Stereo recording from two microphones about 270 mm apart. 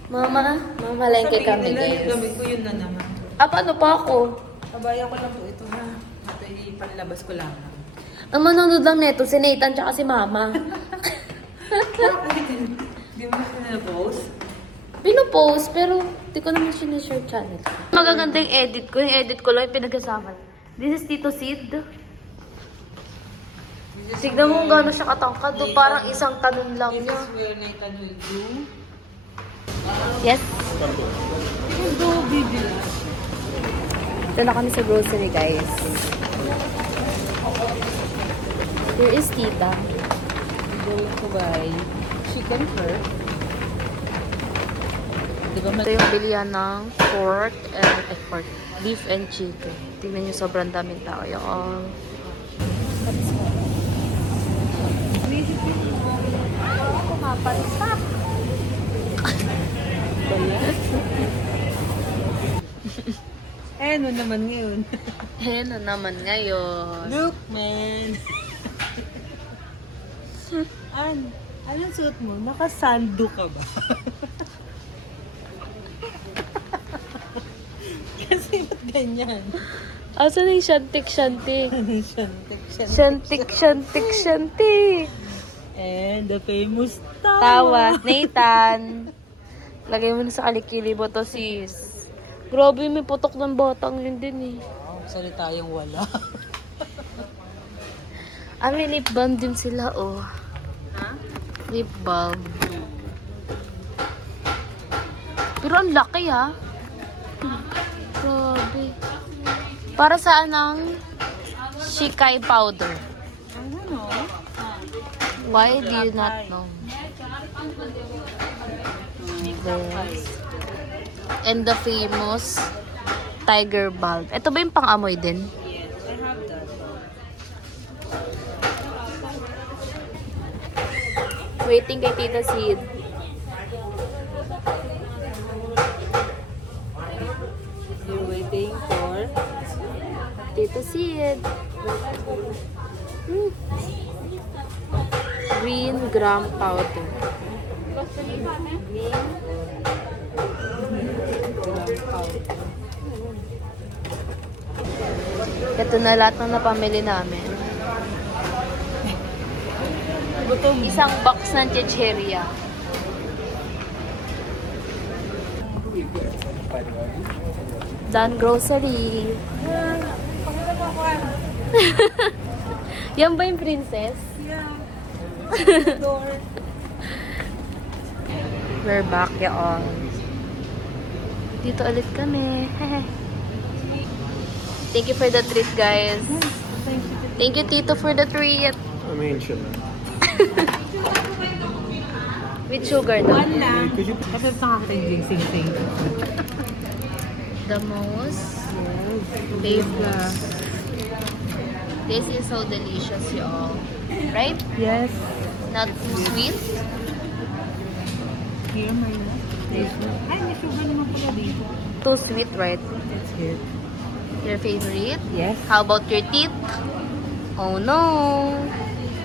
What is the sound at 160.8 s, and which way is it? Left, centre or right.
A woman's voice, centre.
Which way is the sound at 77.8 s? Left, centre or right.
Left.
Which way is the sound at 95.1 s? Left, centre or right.
Centre.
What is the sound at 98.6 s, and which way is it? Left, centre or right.
A woman's voice, centre.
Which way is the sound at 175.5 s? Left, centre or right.
Centre.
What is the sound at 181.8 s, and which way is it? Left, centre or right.
A woman's voice, centre.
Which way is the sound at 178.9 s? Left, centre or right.
Centre.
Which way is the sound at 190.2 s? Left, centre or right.
Centre.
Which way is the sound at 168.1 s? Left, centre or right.
Centre.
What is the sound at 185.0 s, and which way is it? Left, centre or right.
Speech, centre.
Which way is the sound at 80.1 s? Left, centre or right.
Right.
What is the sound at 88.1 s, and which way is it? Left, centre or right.
A woman's voice, centre.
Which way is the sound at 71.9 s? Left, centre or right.
Left.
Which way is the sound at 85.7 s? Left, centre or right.
Left.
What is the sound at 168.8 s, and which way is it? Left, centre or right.
A woman's voice, centre.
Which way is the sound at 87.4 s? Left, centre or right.
Centre.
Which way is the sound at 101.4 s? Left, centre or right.
Centre.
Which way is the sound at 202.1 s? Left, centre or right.
Centre.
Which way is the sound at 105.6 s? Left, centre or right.
Centre.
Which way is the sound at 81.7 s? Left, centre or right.
Left.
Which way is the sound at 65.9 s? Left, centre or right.
Centre.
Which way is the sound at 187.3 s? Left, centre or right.
Centre.